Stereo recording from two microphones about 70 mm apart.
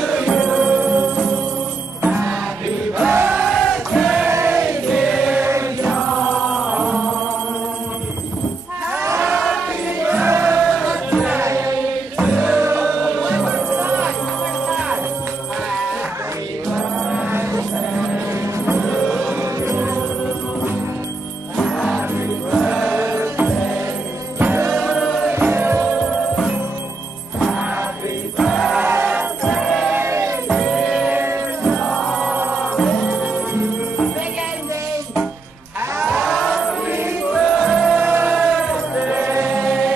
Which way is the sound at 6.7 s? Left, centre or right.
Centre.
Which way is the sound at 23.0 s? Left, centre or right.
Right.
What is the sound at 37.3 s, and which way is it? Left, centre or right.
Music, centre.